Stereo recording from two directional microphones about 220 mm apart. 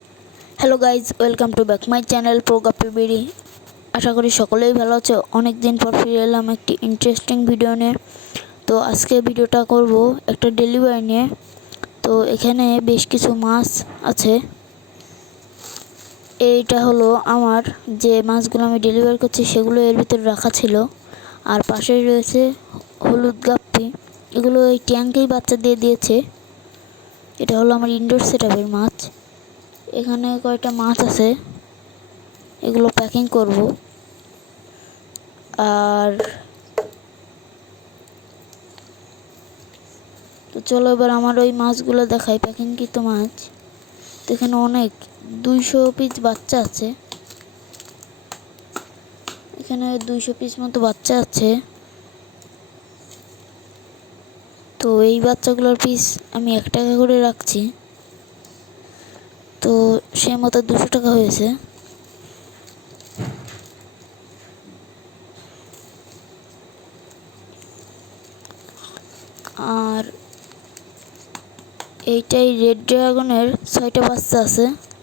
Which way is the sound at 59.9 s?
45° left (ahead or behind).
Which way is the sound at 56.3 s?
40° left (ahead or behind).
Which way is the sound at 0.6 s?
45° left (ahead or behind).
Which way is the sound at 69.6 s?
40° left (ahead or behind).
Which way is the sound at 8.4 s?
45° left (ahead or behind).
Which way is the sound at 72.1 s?
40° left (ahead or behind).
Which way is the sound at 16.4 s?
45° left (ahead or behind).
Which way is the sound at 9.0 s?
45° left (ahead or behind).